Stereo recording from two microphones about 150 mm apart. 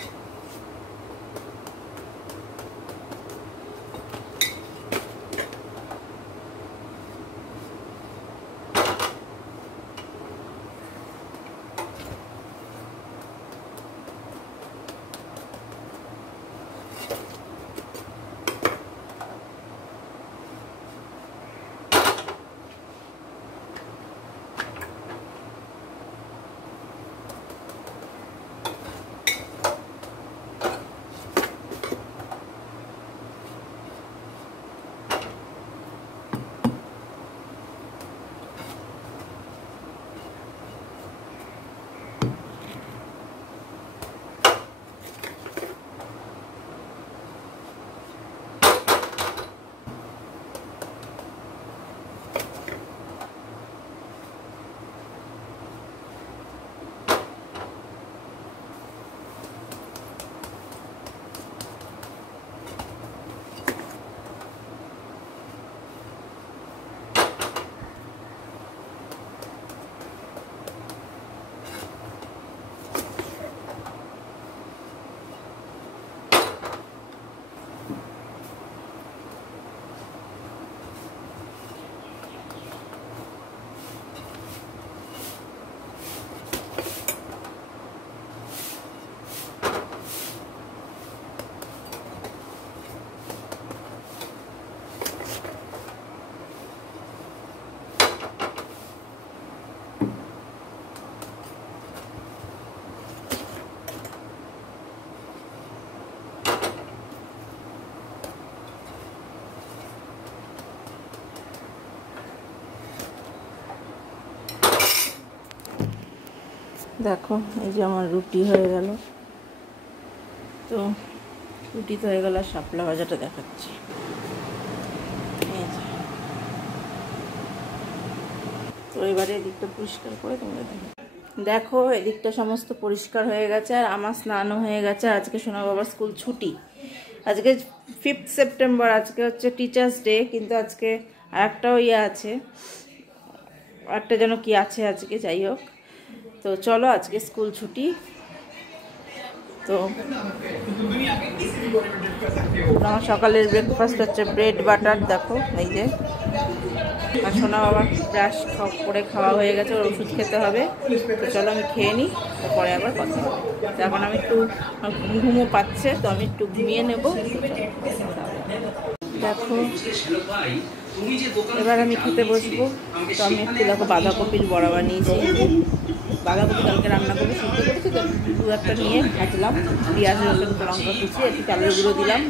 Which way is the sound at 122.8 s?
10° left (ahead or behind).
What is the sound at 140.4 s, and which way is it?
A woman's voice, 20° left (ahead or behind).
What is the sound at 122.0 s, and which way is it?
A woman's voice, 5° right (ahead or behind).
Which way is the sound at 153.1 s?
Centre (ahead or behind).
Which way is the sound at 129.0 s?
5° right (ahead or behind).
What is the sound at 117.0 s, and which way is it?
A woman's voice, centre (ahead or behind).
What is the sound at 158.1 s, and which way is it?
A woman's voice, centre (ahead or behind).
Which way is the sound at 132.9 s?
20° right (ahead or behind).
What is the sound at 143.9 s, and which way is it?
A woman's voice, 5° left (ahead or behind).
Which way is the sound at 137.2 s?
Centre (ahead or behind).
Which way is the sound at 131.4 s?
10° right (ahead or behind).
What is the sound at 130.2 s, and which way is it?
A woman's voice, centre (ahead or behind).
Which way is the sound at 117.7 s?
15° right (ahead or behind).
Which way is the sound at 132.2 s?
30° right (ahead or behind).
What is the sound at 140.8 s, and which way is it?
A woman's voice, 5° left (ahead or behind).